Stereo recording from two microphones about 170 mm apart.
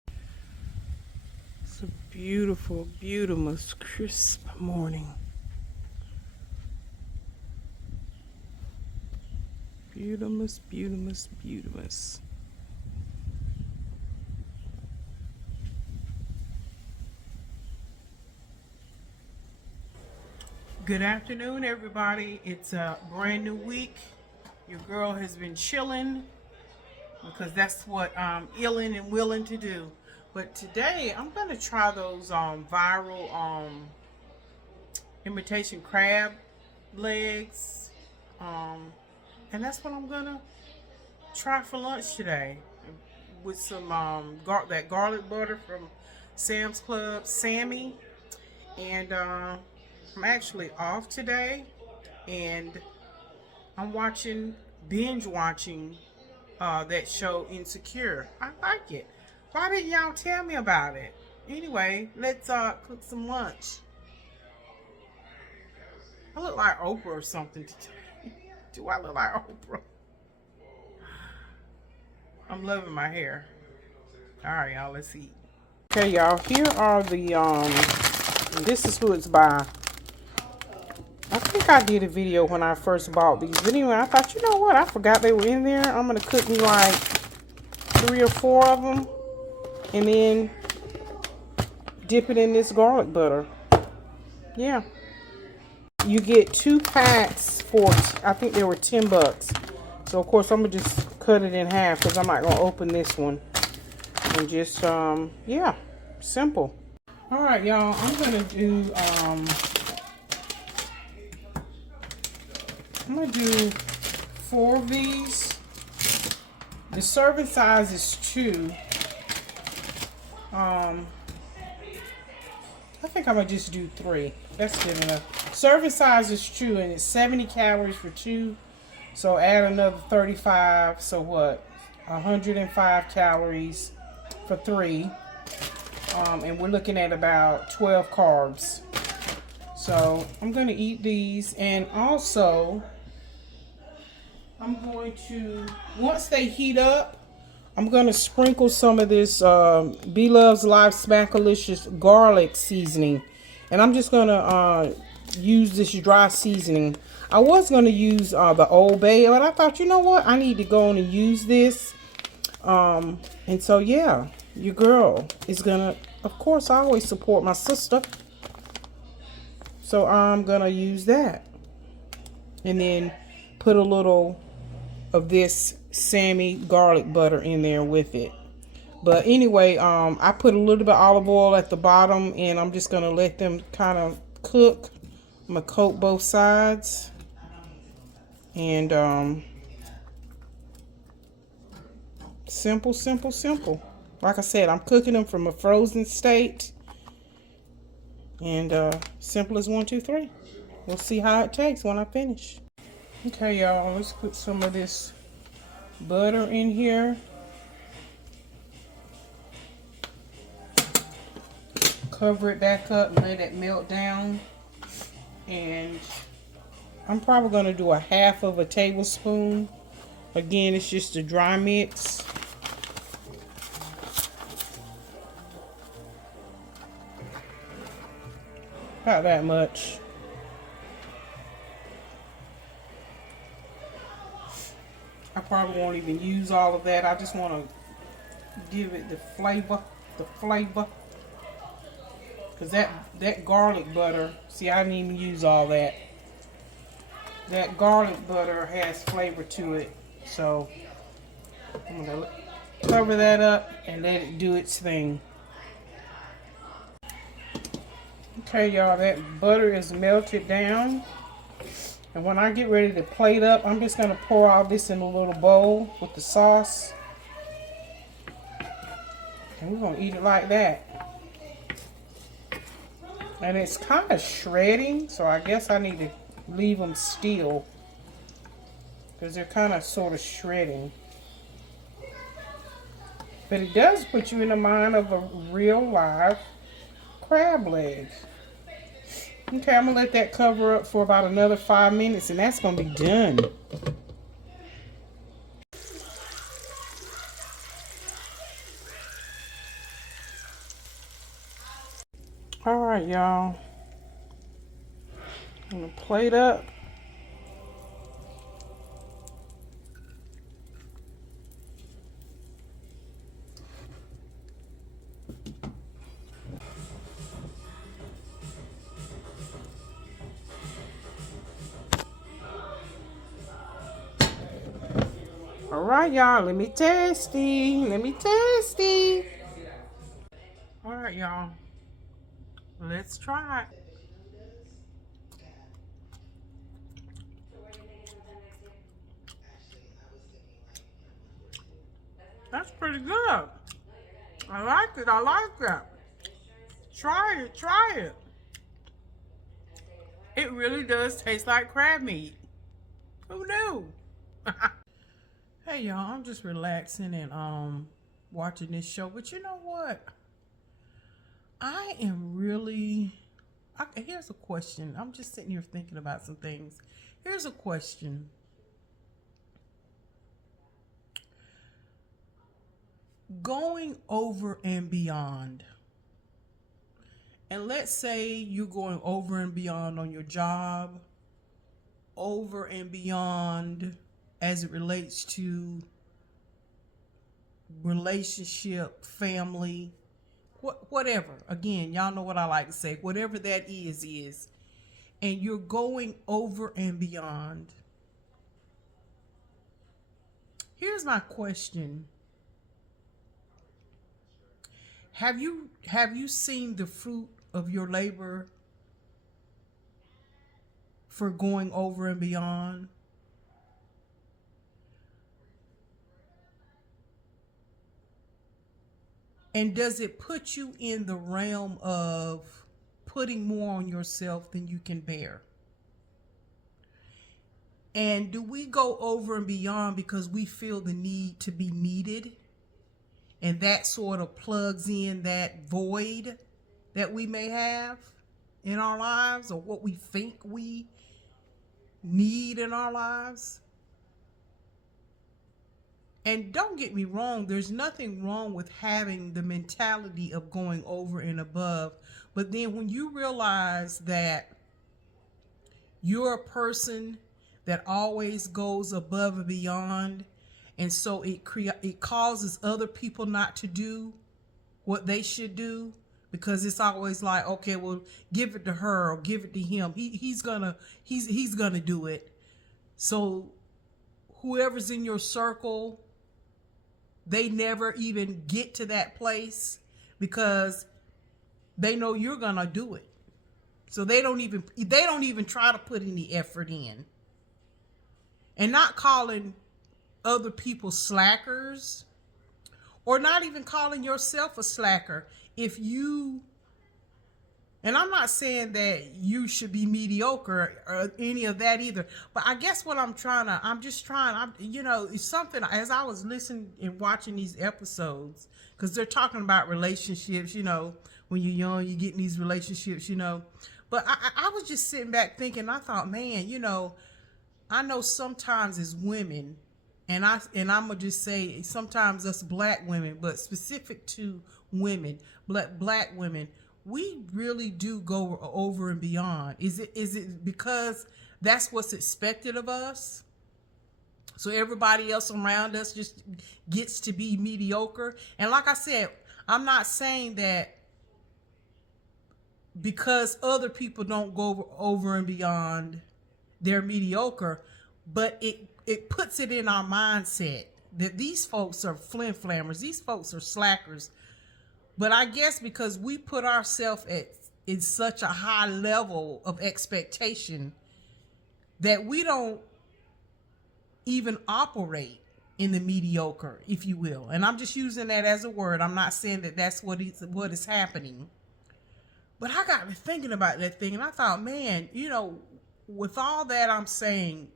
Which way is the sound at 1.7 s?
5° left (ahead or behind).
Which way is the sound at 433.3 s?
30° right (ahead or behind).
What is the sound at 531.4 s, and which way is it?
A man's voice, 30° right (ahead or behind).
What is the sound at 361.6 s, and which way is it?
A woman's voice, 25° right (ahead or behind).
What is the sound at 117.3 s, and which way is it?
Speech, 90° right.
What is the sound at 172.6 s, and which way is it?
Speech, 55° right (ahead or behind).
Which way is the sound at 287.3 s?
75° right (ahead or behind).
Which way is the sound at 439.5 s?
30° right (ahead or behind).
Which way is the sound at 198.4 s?
65° right (ahead or behind).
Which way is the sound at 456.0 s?
30° right (ahead or behind).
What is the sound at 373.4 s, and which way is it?
Speech, 30° right (ahead or behind).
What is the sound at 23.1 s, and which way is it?
Music, 10° right (ahead or behind).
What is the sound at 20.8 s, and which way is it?
Speech, 10° right (ahead or behind).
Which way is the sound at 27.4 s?
10° right (ahead or behind).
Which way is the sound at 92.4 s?
10° left (ahead or behind).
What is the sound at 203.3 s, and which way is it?
Speech, 70° right (ahead or behind).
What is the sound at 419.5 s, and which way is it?
Speech, 30° right (ahead or behind).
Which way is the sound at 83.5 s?
20° left (ahead or behind).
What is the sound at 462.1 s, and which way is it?
A man's voice, 30° right (ahead or behind).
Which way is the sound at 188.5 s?
60° right (ahead or behind).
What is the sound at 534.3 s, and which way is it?
A man's voice, 25° right (ahead or behind).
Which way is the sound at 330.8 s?
15° right (ahead or behind).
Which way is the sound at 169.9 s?
50° right (ahead or behind).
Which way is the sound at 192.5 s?
65° right (ahead or behind).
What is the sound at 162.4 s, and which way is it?
Speech, 50° right (ahead or behind).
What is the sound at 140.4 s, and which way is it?
Speech, 75° right (ahead or behind).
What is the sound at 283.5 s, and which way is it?
Speech, 70° right (ahead or behind).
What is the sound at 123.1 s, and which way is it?
Speech, 75° right (ahead or behind).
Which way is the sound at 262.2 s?
70° right (ahead or behind).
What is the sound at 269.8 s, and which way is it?
Speech, 70° right (ahead or behind).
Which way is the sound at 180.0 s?
50° right (ahead or behind).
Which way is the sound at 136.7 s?
75° right (ahead or behind).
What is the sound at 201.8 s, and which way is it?
Speech, 40° right (ahead or behind).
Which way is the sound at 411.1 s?
30° right (ahead or behind).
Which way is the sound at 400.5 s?
30° right (ahead or behind).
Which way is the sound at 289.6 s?
70° right (ahead or behind).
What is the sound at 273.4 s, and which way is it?
Speech, 70° right (ahead or behind).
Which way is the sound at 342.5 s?
10° right (ahead or behind).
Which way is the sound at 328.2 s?
5° left (ahead or behind).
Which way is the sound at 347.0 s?
10° right (ahead or behind).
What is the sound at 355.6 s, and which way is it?
A woman's voice, 25° right (ahead or behind).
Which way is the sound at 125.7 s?
75° right (ahead or behind).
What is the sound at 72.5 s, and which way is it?
A man's voice, 10° right (ahead or behind).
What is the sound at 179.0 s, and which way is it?
Speech, 60° right (ahead or behind).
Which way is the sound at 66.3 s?
20° right (ahead or behind).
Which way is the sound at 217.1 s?
60° right (ahead or behind).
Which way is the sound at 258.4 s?
70° right (ahead or behind).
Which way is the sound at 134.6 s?
80° right.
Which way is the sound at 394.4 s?
30° right (ahead or behind).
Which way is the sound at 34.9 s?
10° right (ahead or behind).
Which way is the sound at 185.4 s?
60° right (ahead or behind).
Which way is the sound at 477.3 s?
30° right (ahead or behind).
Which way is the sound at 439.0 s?
30° right (ahead or behind).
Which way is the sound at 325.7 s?
Centre (ahead or behind).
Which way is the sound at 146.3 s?
70° right (ahead or behind).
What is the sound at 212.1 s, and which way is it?
Speech, 65° right (ahead or behind).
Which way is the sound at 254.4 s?
65° right (ahead or behind).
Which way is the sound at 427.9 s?
25° right (ahead or behind).